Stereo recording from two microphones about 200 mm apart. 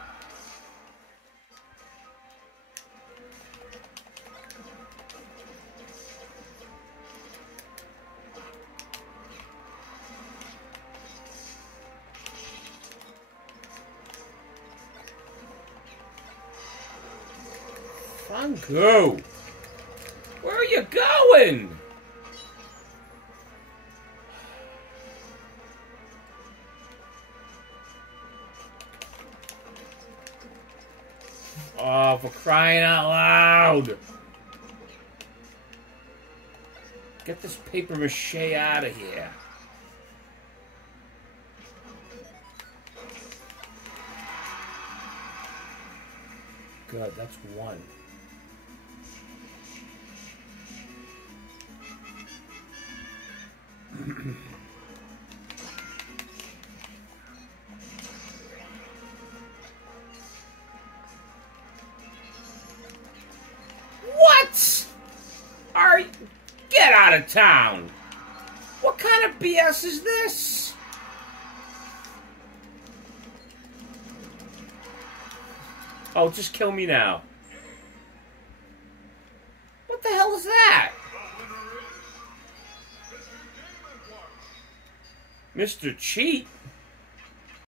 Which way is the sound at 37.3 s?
50° right (ahead or behind).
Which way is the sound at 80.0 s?
50° right (ahead or behind).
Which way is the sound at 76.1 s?
50° right (ahead or behind).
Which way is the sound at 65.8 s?
50° right (ahead or behind).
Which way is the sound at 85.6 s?
50° right (ahead or behind).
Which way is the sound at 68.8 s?
50° right (ahead or behind).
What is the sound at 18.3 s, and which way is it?
Speech, 50° right (ahead or behind).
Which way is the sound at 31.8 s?
50° right (ahead or behind).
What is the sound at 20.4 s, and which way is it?
Speech, 50° right (ahead or behind).